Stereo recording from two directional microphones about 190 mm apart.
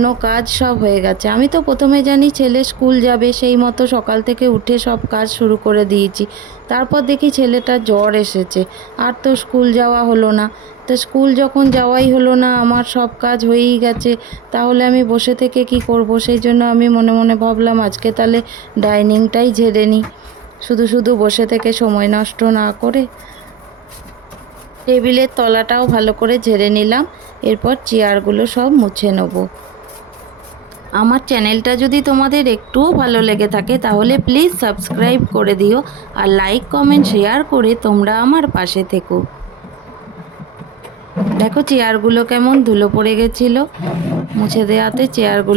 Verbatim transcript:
কাজ সব হয়ে গেছে। আমি তো প্রথমে জানি ছেলে স্কুল যাবে, সেই মতো সকাল থেকে উঠে সব কাজ শুরু করে দিয়েছি। তারপর দেখি ছেলেটা জ্বর এসেছে, আর তো স্কুল যাওয়া হলো না। তো স্কুল যখন যাওয়াই হলো না, আমার সব কাজ হয়েই গেছে, তাহলে আমি বসে থেকে কি করব? সেই জন্য আমি মনে মনে ভাবলাম আজকে তাহলে ডাইনিংটাই ঝেড়ে নিই, শুধু শুধু বসে থেকে সময় নষ্ট না করে। টেবিলের তলাটাও ভালো করে ঝেড়ে নিলাম, এরপর চেয়ারগুলো সব মুছে নেব। আমার চ্যানেলটা যদি তোমাদের একটুও ভালো লেগে থাকে তাহলে প্লিজ সাবস্ক্রাইব করে দিও, আর লাইক কমেন্ট শেয়ার করে তোমরা আমার পাশে থেকো। দেখো চেয়ারগুলো কেমন ধুলো পড়ে গেছিলো, মুছে দেওয়াতে চেয়ারগুলো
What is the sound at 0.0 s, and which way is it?
Speech, 45° right (ahead or behind).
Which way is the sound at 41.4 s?
50° right (ahead or behind).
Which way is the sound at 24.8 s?
50° right (ahead or behind).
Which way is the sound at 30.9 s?
55° right (ahead or behind).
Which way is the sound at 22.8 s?
50° right (ahead or behind).